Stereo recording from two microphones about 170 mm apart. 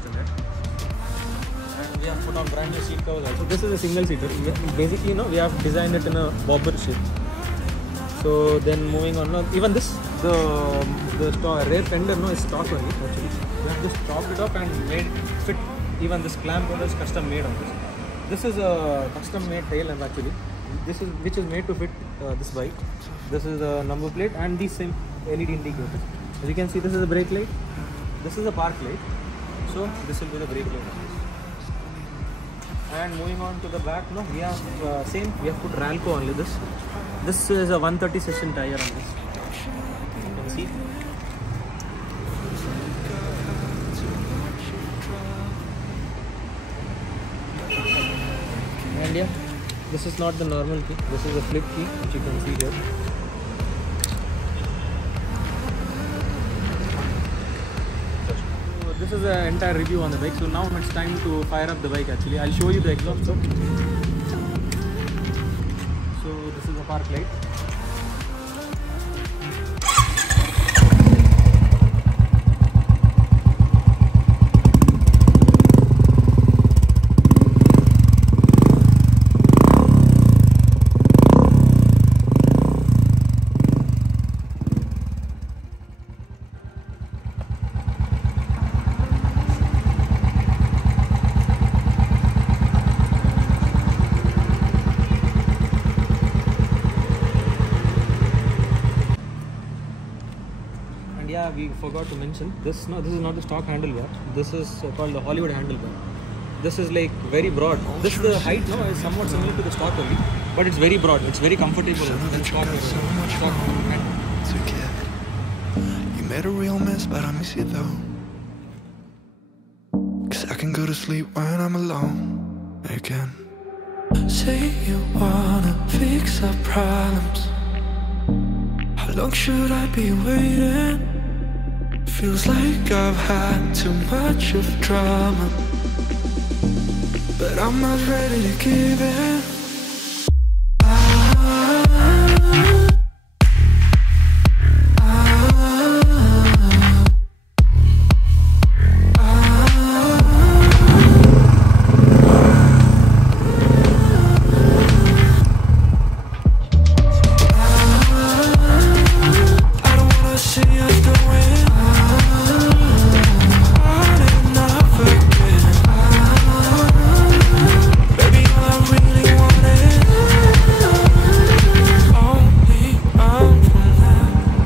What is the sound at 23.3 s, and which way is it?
Speech, centre (ahead or behind).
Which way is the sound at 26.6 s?
20° left (ahead or behind).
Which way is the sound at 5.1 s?
30° left (ahead or behind).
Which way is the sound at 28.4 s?
20° left (ahead or behind).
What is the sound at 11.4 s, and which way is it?
Speech, 15° left (ahead or behind).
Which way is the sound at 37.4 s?
20° left (ahead or behind).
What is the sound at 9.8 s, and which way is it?
Speech, 5° left (ahead or behind).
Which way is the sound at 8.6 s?
35° left (ahead or behind).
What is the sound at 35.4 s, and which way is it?
Speech, centre (ahead or behind).